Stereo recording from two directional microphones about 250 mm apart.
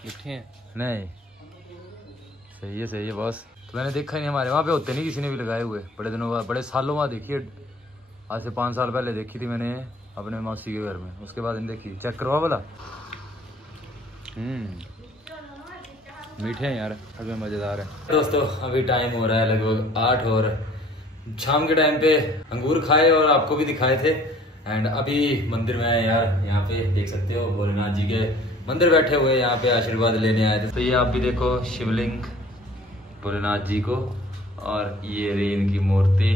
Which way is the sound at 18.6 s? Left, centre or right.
Centre.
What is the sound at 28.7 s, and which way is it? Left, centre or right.
A man's voice, centre.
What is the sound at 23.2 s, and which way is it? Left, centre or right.
A man's voice, centre.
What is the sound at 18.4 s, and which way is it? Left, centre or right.
Speech, centre.